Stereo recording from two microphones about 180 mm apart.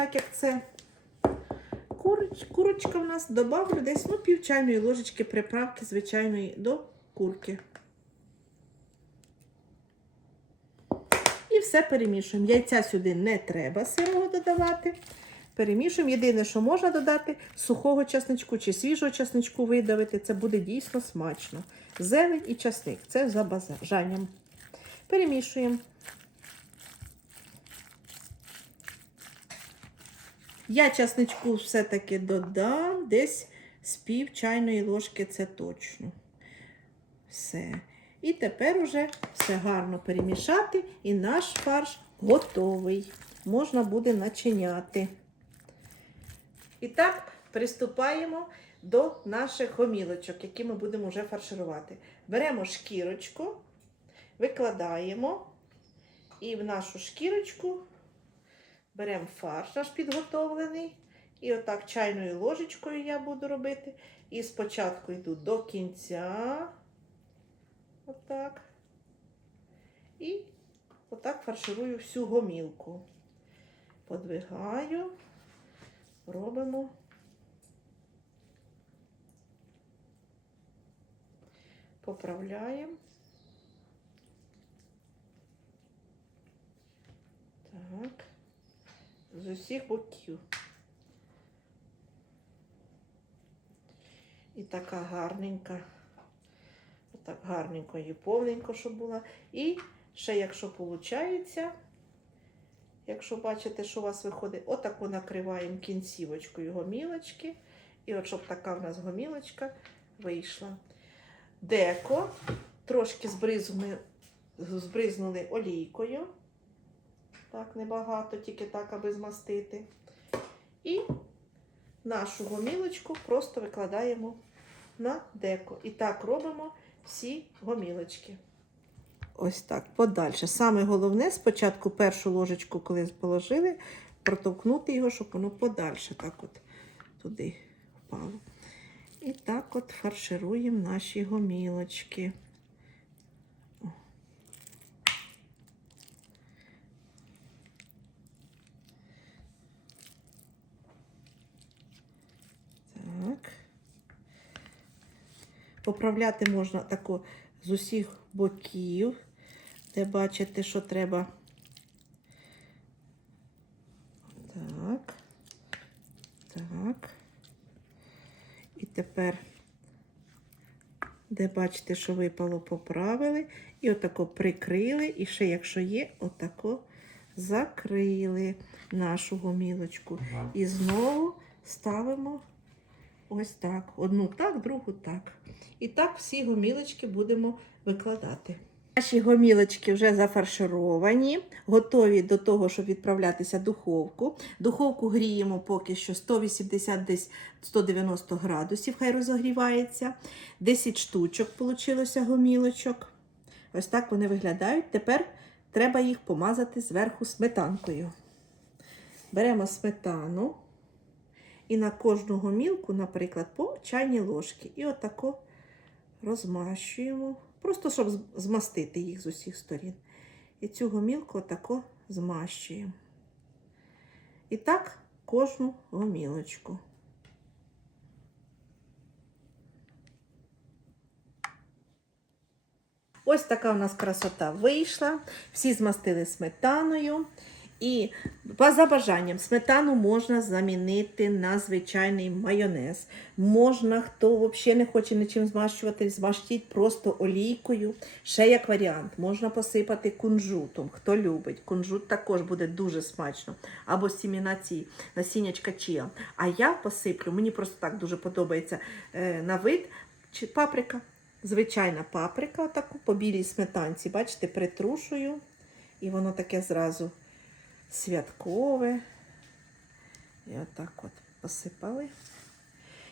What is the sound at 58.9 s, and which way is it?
Speech, 5° right (ahead or behind).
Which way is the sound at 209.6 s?
Centre (ahead or behind).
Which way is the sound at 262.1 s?
20° right (ahead or behind).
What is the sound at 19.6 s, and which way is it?
Speech, 10° right (ahead or behind).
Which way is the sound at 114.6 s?
5° right (ahead or behind).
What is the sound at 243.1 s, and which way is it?
Speech, 35° right (ahead or behind).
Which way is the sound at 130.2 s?
35° right (ahead or behind).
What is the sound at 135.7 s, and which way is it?
Speech, centre (ahead or behind).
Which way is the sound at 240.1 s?
90° right.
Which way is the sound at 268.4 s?
20° right (ahead or behind).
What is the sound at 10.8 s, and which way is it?
Clapping, centre (ahead or behind).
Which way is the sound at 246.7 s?
35° right (ahead or behind).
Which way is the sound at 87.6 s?
5° right (ahead or behind).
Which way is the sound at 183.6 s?
65° right (ahead or behind).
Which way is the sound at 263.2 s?
Centre (ahead or behind).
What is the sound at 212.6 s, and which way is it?
Speech, centre (ahead or behind).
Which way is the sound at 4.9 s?
Centre (ahead or behind).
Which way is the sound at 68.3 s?
5° right (ahead or behind).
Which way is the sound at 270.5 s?
Centre (ahead or behind).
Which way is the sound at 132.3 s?
20° right (ahead or behind).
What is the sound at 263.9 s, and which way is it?
Speech, 40° right (ahead or behind).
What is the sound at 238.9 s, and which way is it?
Speech, 50° right (ahead or behind).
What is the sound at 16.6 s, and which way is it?
Speech, 20° right (ahead or behind).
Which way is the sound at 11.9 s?
Centre (ahead or behind).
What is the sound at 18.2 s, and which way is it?
Speech, 25° right (ahead or behind).